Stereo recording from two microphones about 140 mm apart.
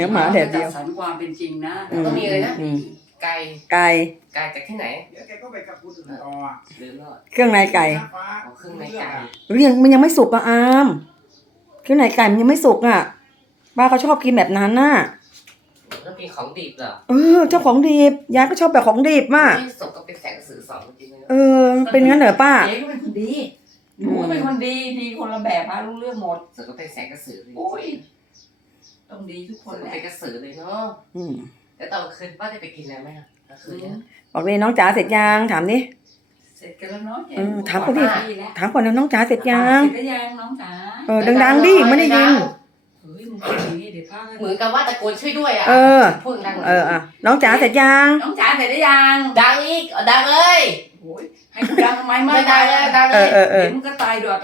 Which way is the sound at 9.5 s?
20° right (ahead or behind).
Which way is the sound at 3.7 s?
15° right (ahead or behind).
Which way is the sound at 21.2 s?
10° right (ahead or behind).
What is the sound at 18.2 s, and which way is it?
Speech, 5° right (ahead or behind).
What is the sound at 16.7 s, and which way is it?
Speech, 10° right (ahead or behind).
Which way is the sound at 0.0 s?
15° right (ahead or behind).